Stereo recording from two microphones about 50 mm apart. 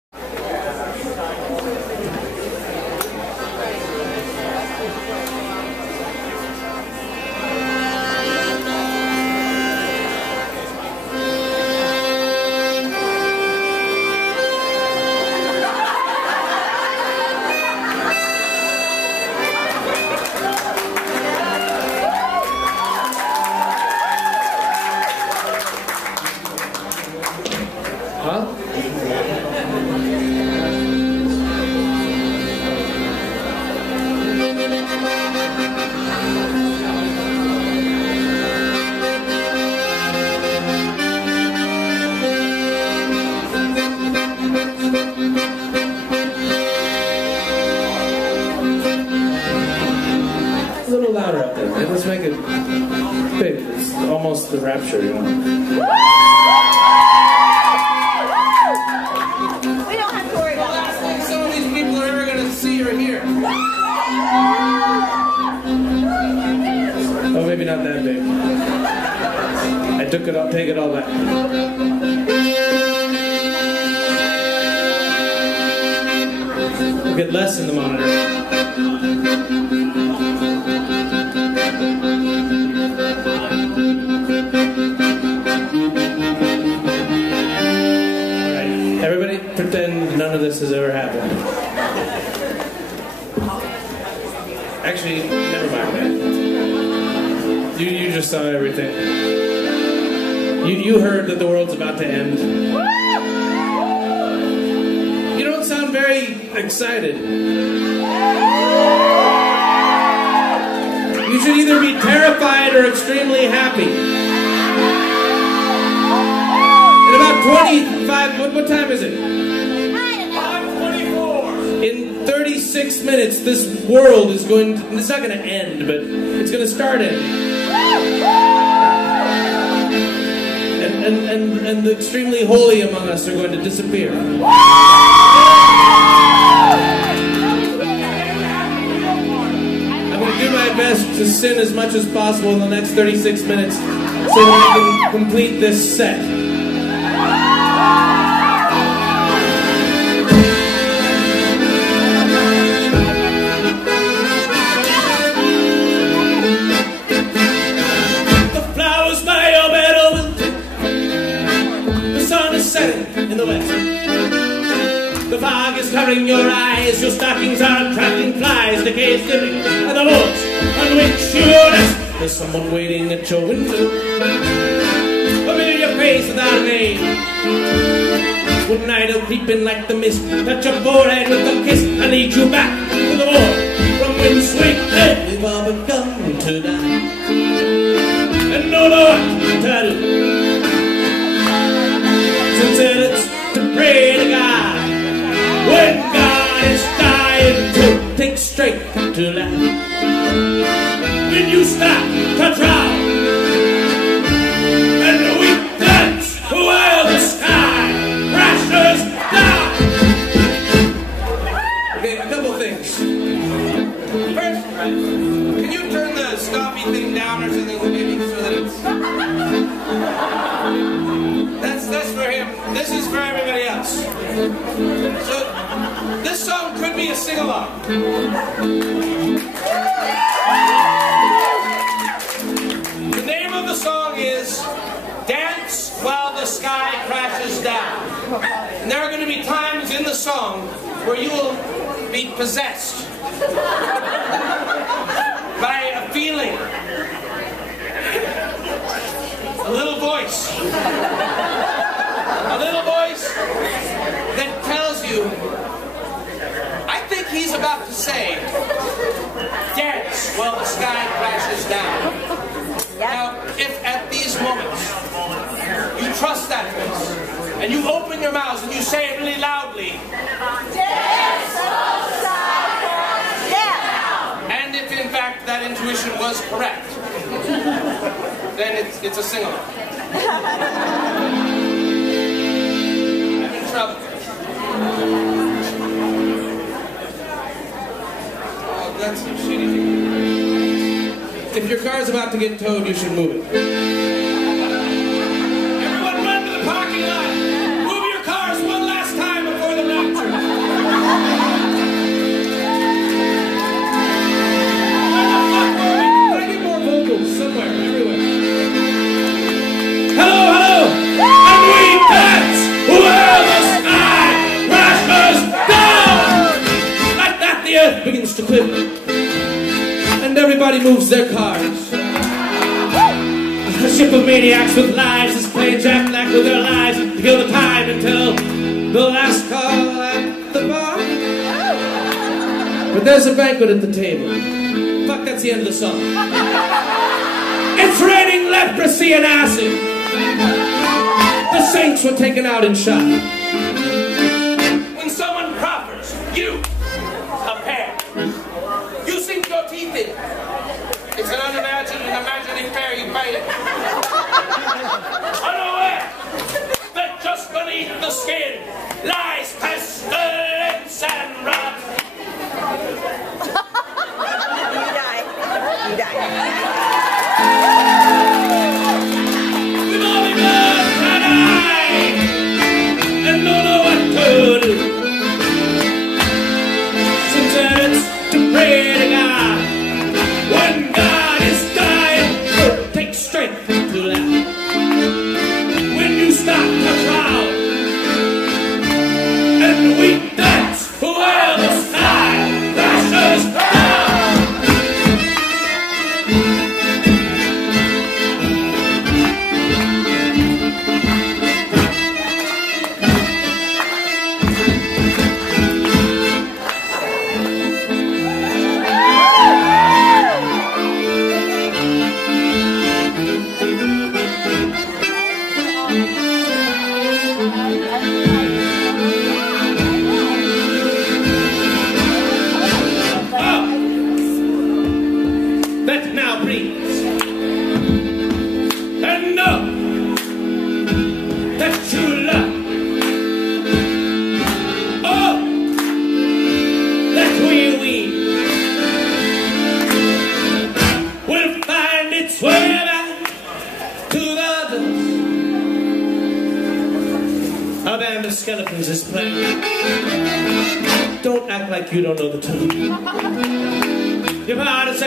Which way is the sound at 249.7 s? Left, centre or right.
Centre.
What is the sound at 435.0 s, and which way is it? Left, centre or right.
Music, centre.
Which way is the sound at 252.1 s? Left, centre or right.
Centre.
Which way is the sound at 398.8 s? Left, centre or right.
Centre.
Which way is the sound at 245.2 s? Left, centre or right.
Centre.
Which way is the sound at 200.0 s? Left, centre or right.
Right.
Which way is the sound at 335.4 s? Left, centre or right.
Centre.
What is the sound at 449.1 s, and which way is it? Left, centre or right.
Music, centre.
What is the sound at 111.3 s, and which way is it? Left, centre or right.
A man's voice, right.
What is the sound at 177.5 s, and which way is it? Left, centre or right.
Accordion, centre.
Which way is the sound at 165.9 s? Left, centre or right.
Right.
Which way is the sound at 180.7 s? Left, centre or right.
Right.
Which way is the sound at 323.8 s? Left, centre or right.
Centre.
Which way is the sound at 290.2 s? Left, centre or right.
Centre.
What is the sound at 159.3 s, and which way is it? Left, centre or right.
Music, right.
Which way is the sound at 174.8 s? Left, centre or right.
Centre.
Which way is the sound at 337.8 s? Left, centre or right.
Right.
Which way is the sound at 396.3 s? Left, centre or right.
Centre.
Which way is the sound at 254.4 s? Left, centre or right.
Centre.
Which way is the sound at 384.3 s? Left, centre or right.
Centre.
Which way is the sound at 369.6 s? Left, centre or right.
Centre.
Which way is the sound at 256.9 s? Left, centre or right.
Centre.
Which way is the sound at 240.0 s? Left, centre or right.
Centre.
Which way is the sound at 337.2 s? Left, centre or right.
Centre.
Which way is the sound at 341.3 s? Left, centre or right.
Centre.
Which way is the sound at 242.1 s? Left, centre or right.
Centre.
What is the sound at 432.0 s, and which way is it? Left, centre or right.
Music, centre.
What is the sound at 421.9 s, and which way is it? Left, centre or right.
Music, centre.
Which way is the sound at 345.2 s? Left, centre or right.
Centre.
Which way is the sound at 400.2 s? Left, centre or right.
Centre.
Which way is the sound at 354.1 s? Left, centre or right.
Left.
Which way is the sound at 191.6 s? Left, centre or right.
Centre.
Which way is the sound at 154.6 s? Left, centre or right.
Right.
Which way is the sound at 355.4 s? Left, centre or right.
Centre.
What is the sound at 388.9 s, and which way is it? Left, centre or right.
Music, centre.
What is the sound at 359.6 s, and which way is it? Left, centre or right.
Male singing, centre.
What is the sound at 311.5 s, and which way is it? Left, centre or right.
Music, centre.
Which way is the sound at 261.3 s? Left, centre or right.
Centre.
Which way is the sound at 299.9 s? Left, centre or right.
Centre.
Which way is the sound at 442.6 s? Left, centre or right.
Right.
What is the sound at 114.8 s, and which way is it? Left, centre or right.
Music, right.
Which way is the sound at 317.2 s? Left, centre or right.
Right.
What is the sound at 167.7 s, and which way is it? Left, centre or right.
Music, right.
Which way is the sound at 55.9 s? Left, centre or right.
Left.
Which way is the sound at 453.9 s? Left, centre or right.
Right.